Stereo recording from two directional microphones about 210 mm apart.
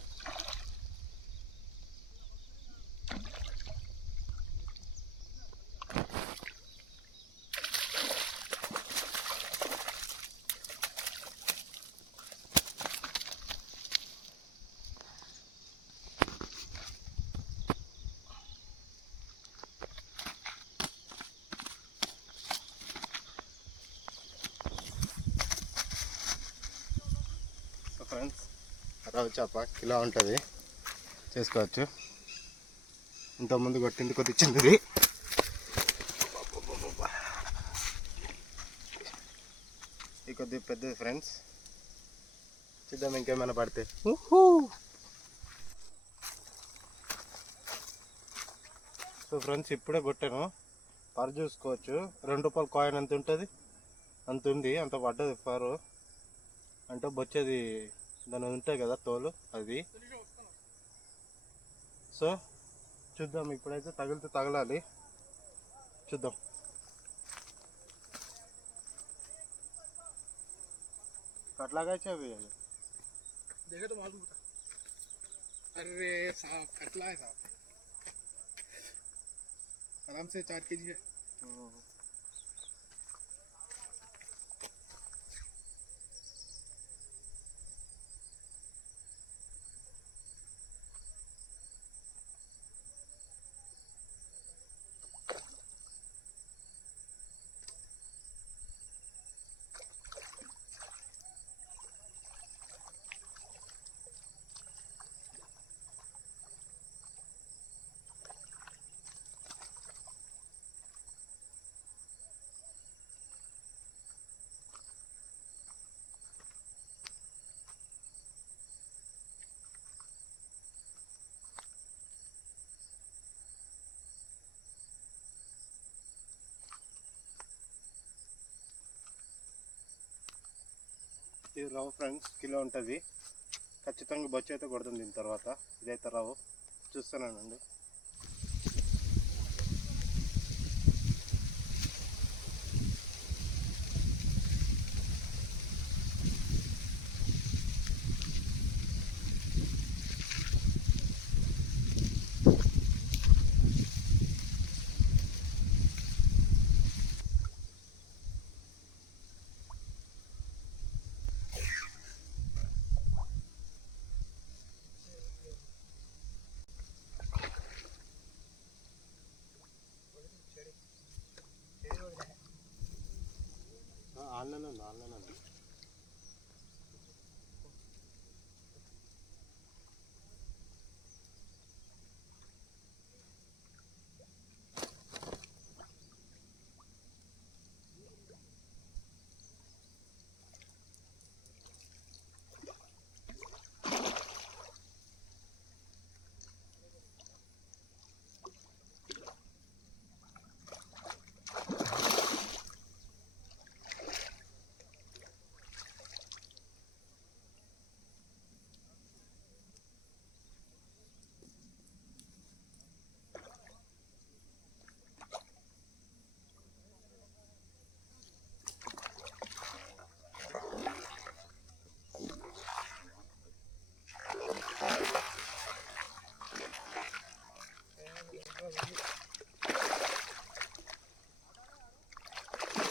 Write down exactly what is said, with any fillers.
Friends అరవ చేప kilo ఉంటుంది, చేసుకోవచ్చు. ఇంతకుముందు కొట్టింది కొద్ది చిన్నది. ఇది కొద్ది పెద్దది ఫ్రెండ్స్. చూద్దాం ఇంకేమైనా పడితే. సో ఫ్రెండ్స్ ఇప్పుడే కొట్టాను, పరు చూసుకోవచ్చు. రెండు రూపాయల కాయిన్ ఎంత ఉంటుంది అంత ఉంది, అంత పడ్డది పరు. అంటే బొచ్చేది దాని ఉంటాయి కదా తోలు అది. సో చూద్దాం, ఇప్పుడైతే తగిలితే తగలాలి, చూద్దాం. కట్లాగా అవి अरे साहब कतला है साहब, आराम से चार के जी है. ఇది రవ్వ ఫ్రెండ్స్, కిలో ఉంటుంది ఖచ్చితంగా. బొచ్చు అయితే కొడుతుంది దీని తర్వాత. ఇదైతే రవ్వ చూస్తున్నానండి. ఆన్లైన్ ఉంది, ఆన్లైన్ ఉంది.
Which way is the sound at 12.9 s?
5° left (ahead or behind).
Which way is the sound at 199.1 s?
25° left (ahead or behind).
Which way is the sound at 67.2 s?
Centre (ahead or behind).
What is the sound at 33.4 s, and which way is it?
Speech, 10° left (ahead or behind).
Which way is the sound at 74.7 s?
60° right (ahead or behind).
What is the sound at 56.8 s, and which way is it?
Speech, 5° left (ahead or behind).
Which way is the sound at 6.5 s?
5° right (ahead or behind).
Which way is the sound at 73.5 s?
60° right (ahead or behind).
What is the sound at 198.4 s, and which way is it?
Boat, 25° left (ahead or behind).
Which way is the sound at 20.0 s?
5° left (ahead or behind).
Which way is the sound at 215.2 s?
10° left (ahead or behind).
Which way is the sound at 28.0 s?
Centre (ahead or behind).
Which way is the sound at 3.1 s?
Centre (ahead or behind).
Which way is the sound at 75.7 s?
55° right (ahead or behind).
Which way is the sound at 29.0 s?
Centre (ahead or behind).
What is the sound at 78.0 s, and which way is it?
Cricket, 40° right (ahead or behind).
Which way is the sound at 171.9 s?
Centre (ahead or behind).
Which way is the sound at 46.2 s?
10° right (ahead or behind).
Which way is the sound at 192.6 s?
35° left (ahead or behind).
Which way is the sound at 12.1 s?
15° right (ahead or behind).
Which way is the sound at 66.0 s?
5° left (ahead or behind).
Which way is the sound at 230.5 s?
10° left (ahead or behind).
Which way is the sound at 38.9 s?
30° left (ahead or behind).